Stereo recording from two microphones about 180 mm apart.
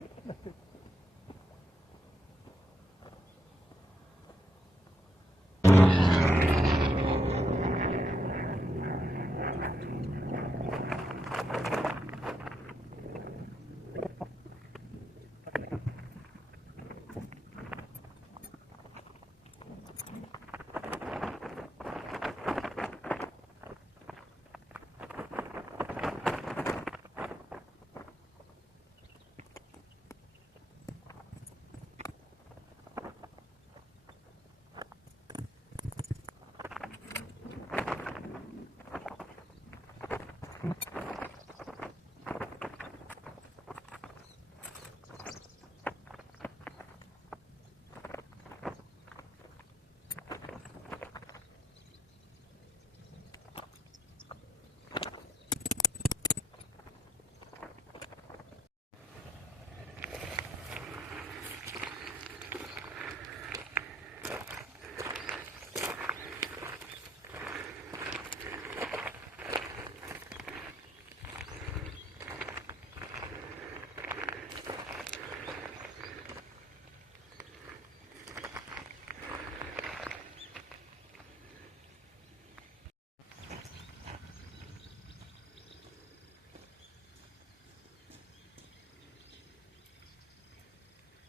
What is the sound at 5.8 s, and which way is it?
Grunt, centre (ahead or behind).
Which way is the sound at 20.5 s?
10° right (ahead or behind).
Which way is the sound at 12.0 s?
5° right (ahead or behind).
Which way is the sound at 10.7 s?
Centre (ahead or behind).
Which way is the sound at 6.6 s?
Centre (ahead or behind).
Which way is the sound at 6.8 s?
30° right (ahead or behind).